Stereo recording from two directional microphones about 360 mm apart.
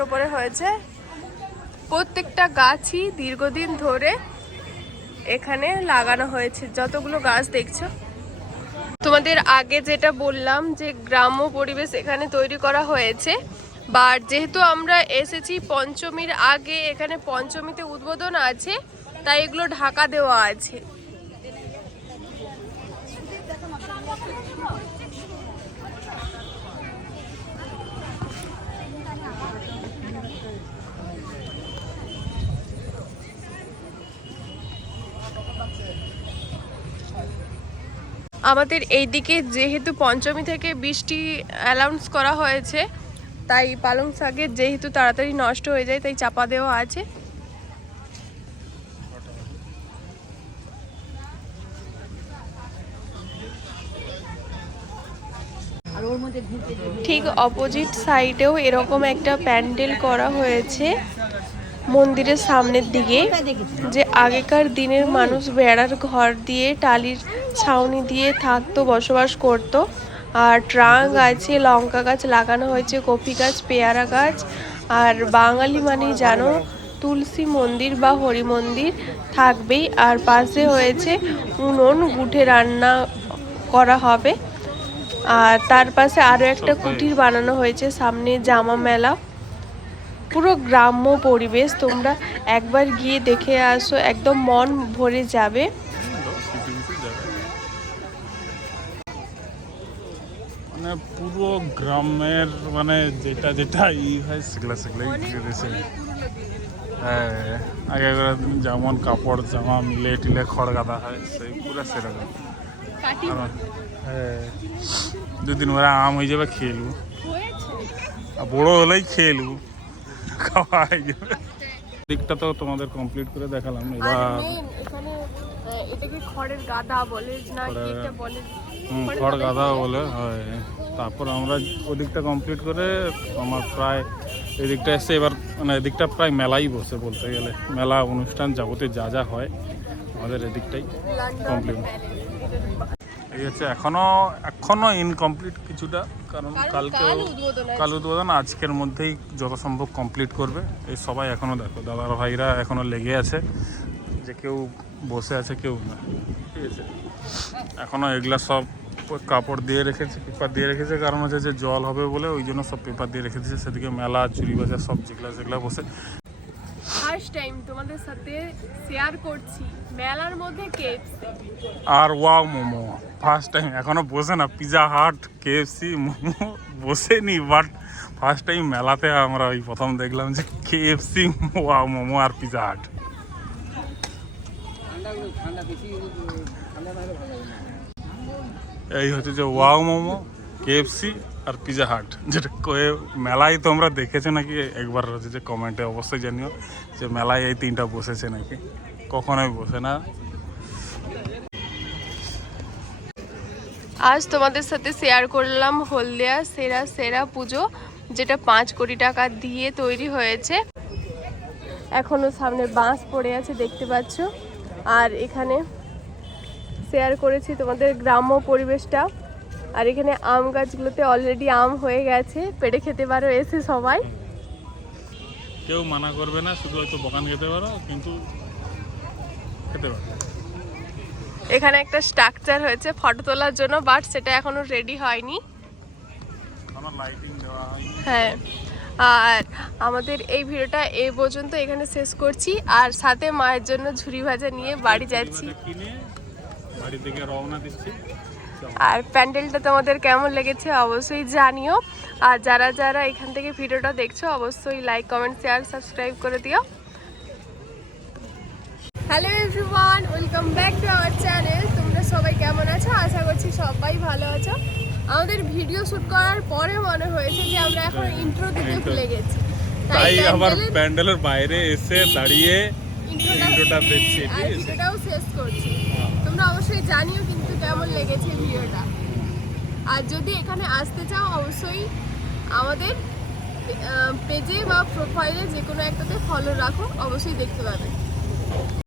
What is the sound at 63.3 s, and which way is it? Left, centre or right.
A woman's voice, centre.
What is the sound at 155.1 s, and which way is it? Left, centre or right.
Speech, centre.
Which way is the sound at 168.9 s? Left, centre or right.
Centre.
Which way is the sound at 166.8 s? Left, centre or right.
Centre.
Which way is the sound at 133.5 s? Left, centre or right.
Centre.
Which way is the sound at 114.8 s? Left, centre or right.
Centre.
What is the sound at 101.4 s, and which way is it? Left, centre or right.
Speech, centre.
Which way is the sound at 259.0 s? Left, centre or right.
Centre.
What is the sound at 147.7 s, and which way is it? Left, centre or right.
Speech, centre.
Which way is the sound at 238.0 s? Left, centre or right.
Centre.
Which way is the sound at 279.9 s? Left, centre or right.
Centre.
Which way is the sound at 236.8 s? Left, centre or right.
Centre.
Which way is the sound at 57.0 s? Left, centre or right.
Centre.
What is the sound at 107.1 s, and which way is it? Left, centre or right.
Speech, centre.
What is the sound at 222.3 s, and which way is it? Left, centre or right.
Speech, centre.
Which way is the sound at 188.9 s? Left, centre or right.
Centre.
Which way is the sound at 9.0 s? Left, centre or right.
Centre.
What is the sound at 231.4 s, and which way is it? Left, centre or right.
Speech, centre.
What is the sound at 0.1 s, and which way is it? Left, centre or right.
Speech, centre.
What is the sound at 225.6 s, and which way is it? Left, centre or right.
Speech, centre.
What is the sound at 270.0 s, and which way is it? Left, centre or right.
Speech, centre.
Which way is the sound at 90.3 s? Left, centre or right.
Centre.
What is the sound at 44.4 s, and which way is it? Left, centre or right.
A woman's voice, centre.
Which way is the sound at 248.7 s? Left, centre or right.
Centre.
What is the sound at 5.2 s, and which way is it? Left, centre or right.
Speech, centre.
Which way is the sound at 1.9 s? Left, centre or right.
Centre.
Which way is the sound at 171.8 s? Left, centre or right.
Centre.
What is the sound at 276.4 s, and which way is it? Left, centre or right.
Speech, centre.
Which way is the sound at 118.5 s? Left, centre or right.
Centre.